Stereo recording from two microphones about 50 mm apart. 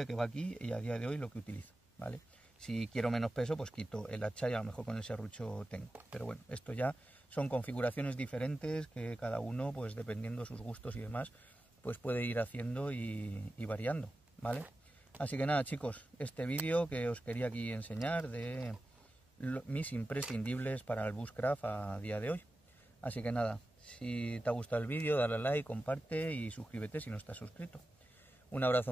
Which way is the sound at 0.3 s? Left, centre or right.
Centre.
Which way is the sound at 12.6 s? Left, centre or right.
Left.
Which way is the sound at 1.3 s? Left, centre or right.
Left.